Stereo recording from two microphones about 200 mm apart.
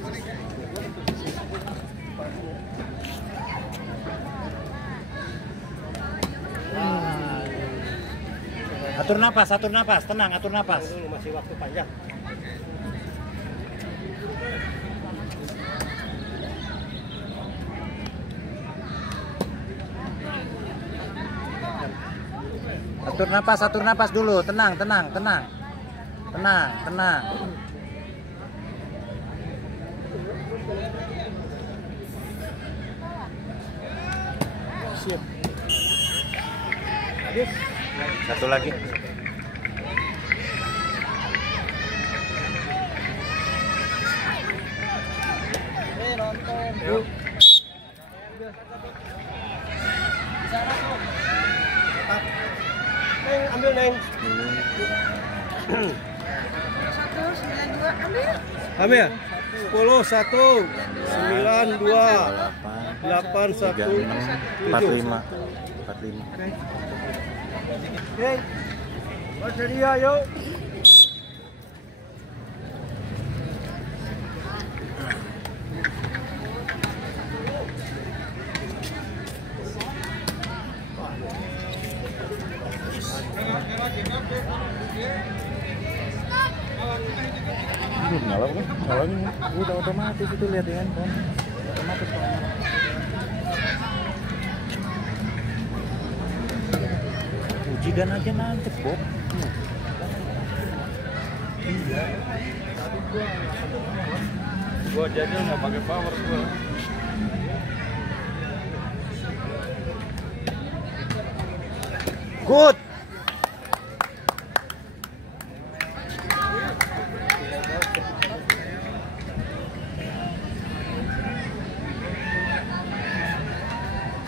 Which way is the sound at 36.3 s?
50° left (ahead or behind).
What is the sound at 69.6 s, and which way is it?
Speech, 10° left (ahead or behind).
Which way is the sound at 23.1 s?
20° left (ahead or behind).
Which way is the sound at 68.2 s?
10° left (ahead or behind).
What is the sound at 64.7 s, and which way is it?
Speech, 20° right (ahead or behind).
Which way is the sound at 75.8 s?
60° left (ahead or behind).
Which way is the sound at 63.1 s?
40° left (ahead or behind).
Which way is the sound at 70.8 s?
10° left (ahead or behind).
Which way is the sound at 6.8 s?
25° left (ahead or behind).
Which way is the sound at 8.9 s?
30° left (ahead or behind).